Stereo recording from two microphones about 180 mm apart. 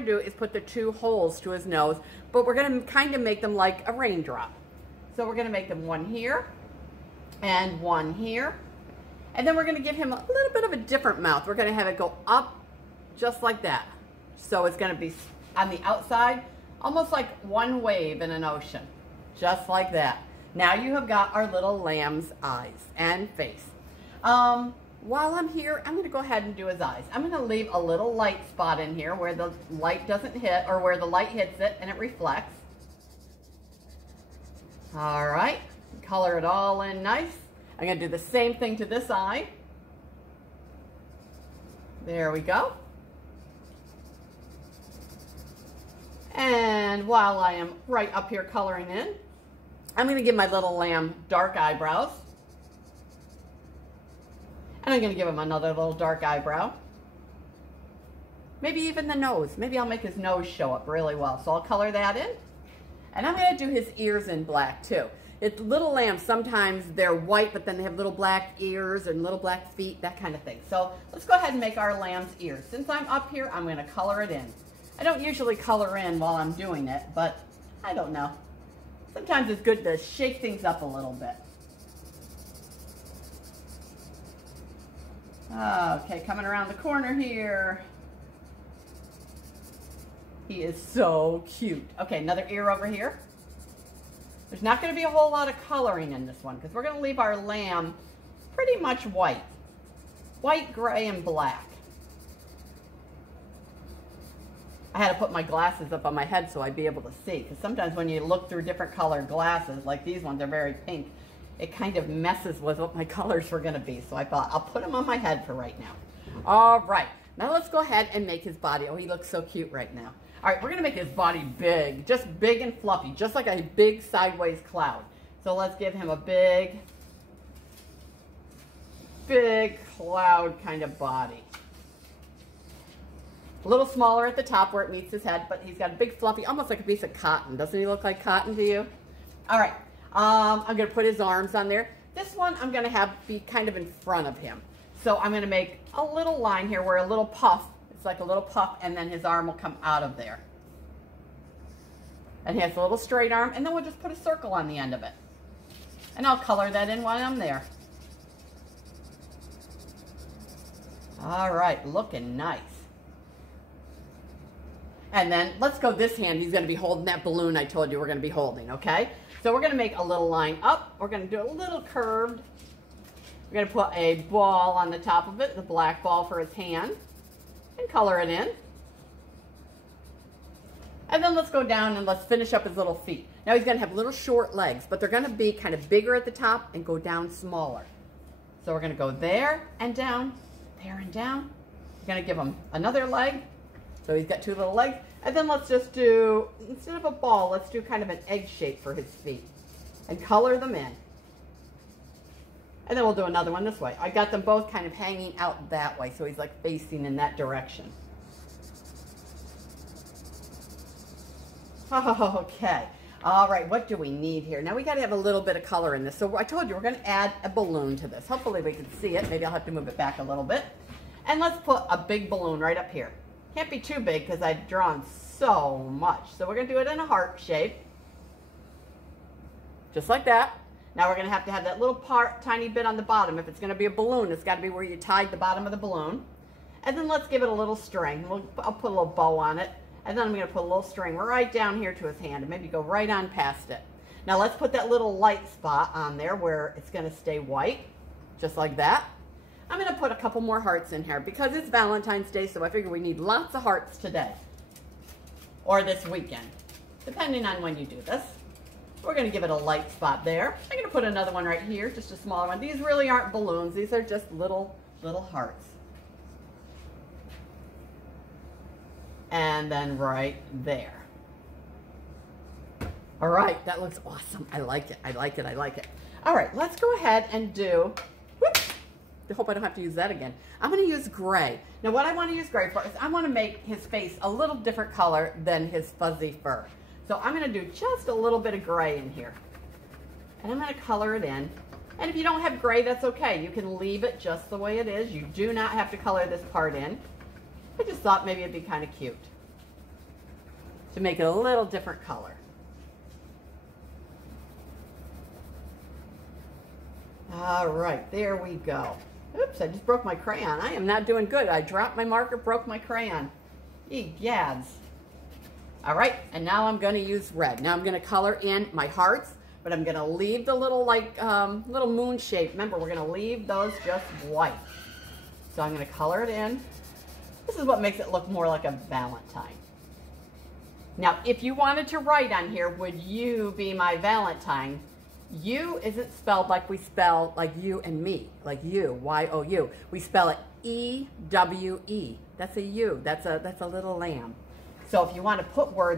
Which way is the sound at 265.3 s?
5° right (ahead or behind).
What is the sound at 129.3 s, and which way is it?
Speech, 10° right (ahead or behind).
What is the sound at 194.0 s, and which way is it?
Speech, 20° right (ahead or behind).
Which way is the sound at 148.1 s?
20° right (ahead or behind).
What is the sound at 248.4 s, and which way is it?
A woman's voice, 15° right (ahead or behind).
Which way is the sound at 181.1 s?
5° right (ahead or behind).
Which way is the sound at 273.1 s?
10° right (ahead or behind).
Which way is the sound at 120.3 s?
5° right (ahead or behind).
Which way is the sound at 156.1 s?
Centre (ahead or behind).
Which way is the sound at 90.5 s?
10° right (ahead or behind).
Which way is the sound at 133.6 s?
10° right (ahead or behind).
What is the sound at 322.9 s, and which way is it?
Speech, 5° right (ahead or behind).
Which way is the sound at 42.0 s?
Centre (ahead or behind).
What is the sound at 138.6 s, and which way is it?
Speech, 10° right (ahead or behind).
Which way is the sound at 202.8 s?
15° right (ahead or behind).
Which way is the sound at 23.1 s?
15° right (ahead or behind).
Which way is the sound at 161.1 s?
Centre (ahead or behind).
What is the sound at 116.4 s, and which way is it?
A woman's voice, 10° right (ahead or behind).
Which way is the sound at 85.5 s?
5° right (ahead or behind).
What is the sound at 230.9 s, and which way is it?
Speech, centre (ahead or behind).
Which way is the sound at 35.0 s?
Centre (ahead or behind).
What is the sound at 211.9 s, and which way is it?
A woman's voice, 10° right (ahead or behind).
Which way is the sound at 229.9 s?
10° right (ahead or behind).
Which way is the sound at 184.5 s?
20° right (ahead or behind).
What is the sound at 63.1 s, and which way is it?
A woman's voice, 15° right (ahead or behind).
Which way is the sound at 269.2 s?
Centre (ahead or behind).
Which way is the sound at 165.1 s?
15° right (ahead or behind).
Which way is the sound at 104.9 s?
5° right (ahead or behind).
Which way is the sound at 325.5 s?
Centre (ahead or behind).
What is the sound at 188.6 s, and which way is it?
A woman's voice, centre (ahead or behind).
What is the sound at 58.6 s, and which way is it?
A woman's voice, 10° right (ahead or behind).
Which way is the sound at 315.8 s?
5° right (ahead or behind).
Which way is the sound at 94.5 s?
Centre (ahead or behind).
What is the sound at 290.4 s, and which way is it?
A woman's voice, 5° right (ahead or behind).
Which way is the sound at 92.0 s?
5° right (ahead or behind).